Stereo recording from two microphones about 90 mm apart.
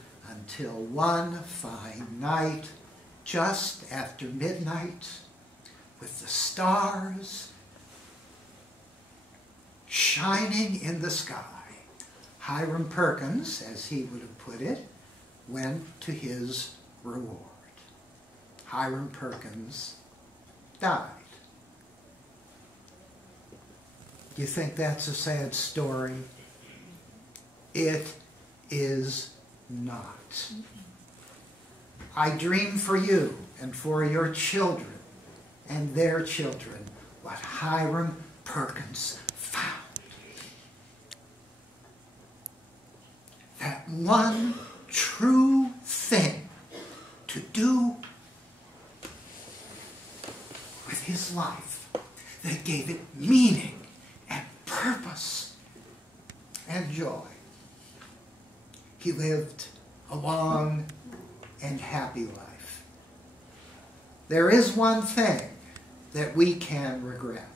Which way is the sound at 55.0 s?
5° left (ahead or behind).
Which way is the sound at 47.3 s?
10° left (ahead or behind).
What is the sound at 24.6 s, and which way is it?
Speech, 20° left (ahead or behind).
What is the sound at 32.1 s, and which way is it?
Speech, 15° left (ahead or behind).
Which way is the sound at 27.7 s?
15° left (ahead or behind).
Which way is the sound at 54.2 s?
5° left (ahead or behind).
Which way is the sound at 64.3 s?
15° left (ahead or behind).